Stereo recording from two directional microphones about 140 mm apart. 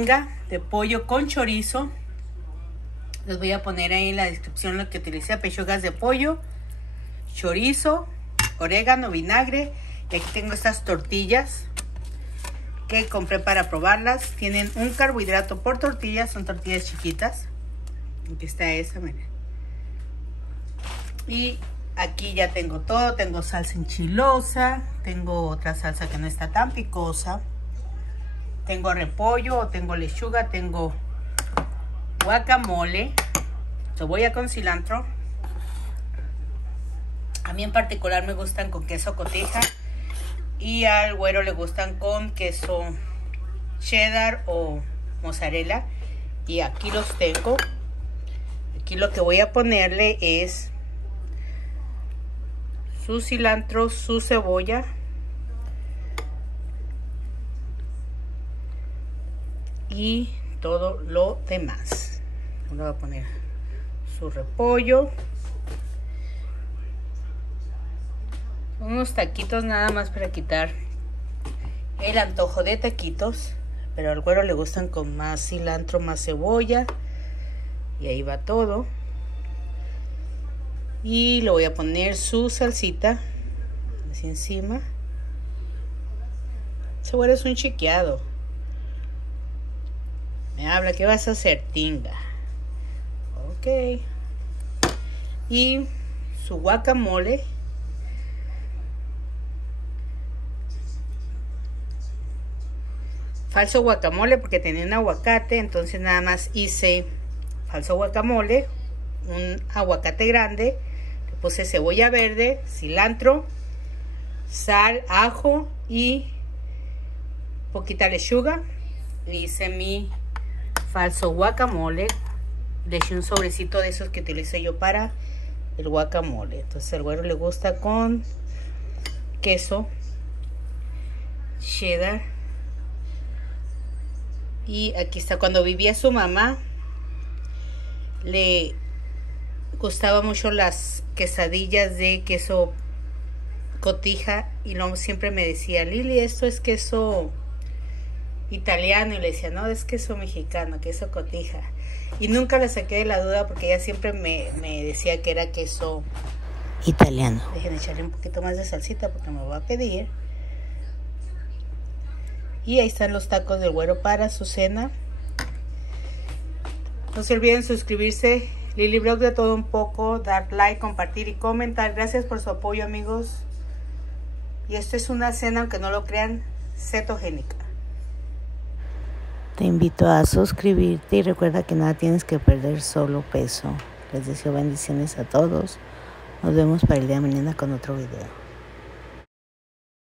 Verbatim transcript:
de pollo con chorizo. Les voy a poner ahí en la descripción lo que utilicé: pechugas de pollo, chorizo, orégano, vinagre. Y aquí tengo estas tortillas que compré para probarlas. Tienen un carbohidrato por tortilla, son tortillas chiquitas. Aquí está esa, miren. Y aquí ya tengo todo. Tengo salsa enchilosa, tengo otra salsa que no está tan picosa, tengo repollo, tengo lechuga, tengo guacamole, cebolla con cilantro. A mí en particular me gustan con queso cotija y al güero le gustan con queso cheddar o mozzarella. Y aquí los tengo. Aquí lo que voy a ponerle es su cilantro, su cebolla, y todo lo demás. Le voy a poner su repollo, unos taquitos nada más para quitar el antojo de taquitos, pero al güero le gustan con más cilantro, más cebolla, y ahí va todo. Y le voy a poner su salsita así encima. Ese güero es un chiqueado. Me habla, ¿qué vas a hacer, tinga? Ok. Y su guacamole. Falso guacamole porque tenía un aguacate, entonces nada más hice falso guacamole. Un aguacate grande. Le puse cebolla verde, cilantro, sal, ajo y poquita lechuga. Hice mi falso guacamole. Le eché un sobrecito de esos que utilicé yo para el guacamole. Entonces al güero le gusta con queso cheddar. Y aquí está. Cuando vivía su mamá, le gustaba mucho las quesadillas de queso cotija y no, siempre me decía: Lili, esto es queso italiano. Y le decía: no, es queso mexicano, queso cotija. Y nunca le saqué de la duda porque ella siempre me, me decía que era queso italiano. Dejen echarle un poquito más de salsita porque me va a pedir. Y ahí están los tacos del güero para su cena. No se olviden suscribirse, Lili Blog de todo un poco, dar like, compartir y comentar. Gracias por su apoyo, amigos. Y esto es una cena, aunque no lo crean, cetogénica. Te invito a suscribirte y recuerda que nada tienes que perder, solo peso. Les deseo bendiciones a todos. Nos vemos para el día de mañana con otro video.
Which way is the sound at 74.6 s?
30° right (ahead or behind).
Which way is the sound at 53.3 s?
15° right (ahead or behind).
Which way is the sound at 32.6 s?
5° right (ahead or behind).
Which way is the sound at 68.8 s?
5° left (ahead or behind).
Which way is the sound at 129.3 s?
20° right (ahead or behind).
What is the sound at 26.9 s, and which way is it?
Speech, centre (ahead or behind).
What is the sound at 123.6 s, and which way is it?
A woman's voice, 20° right (ahead or behind).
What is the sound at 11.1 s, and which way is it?
Speech, 15° right (ahead or behind).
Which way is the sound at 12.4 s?
5° left (ahead or behind).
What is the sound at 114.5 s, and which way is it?
Speech, 20° right (ahead or behind).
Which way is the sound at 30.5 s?
15° right (ahead or behind).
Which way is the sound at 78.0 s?
20° right (ahead or behind).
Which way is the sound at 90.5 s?
35° right (ahead or behind).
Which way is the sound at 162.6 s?
30° right (ahead or behind).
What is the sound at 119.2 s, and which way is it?
A woman's voice, 20° right (ahead or behind).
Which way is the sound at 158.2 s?
25° right (ahead or behind).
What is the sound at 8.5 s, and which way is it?
Speech, 20° right (ahead or behind).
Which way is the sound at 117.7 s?
20° right (ahead or behind).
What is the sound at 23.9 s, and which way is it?
Speech, 20° right (ahead or behind).